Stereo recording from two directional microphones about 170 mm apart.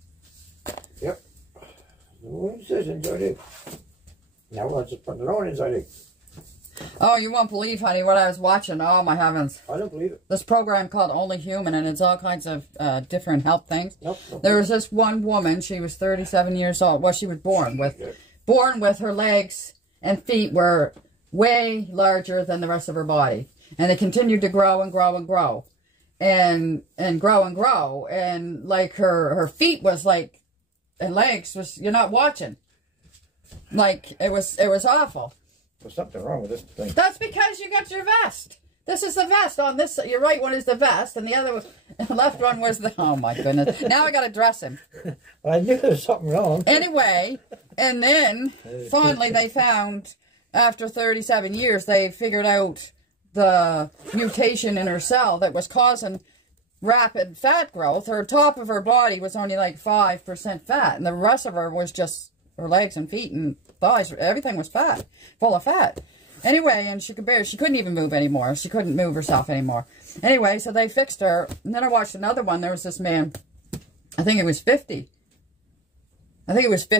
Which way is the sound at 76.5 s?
20° left (ahead or behind).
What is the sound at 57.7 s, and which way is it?
Speech, 20° left (ahead or behind).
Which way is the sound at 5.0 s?
10° right (ahead or behind).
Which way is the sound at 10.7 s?
25° left (ahead or behind).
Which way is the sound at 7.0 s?
25° left (ahead or behind).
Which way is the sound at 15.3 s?
25° left (ahead or behind).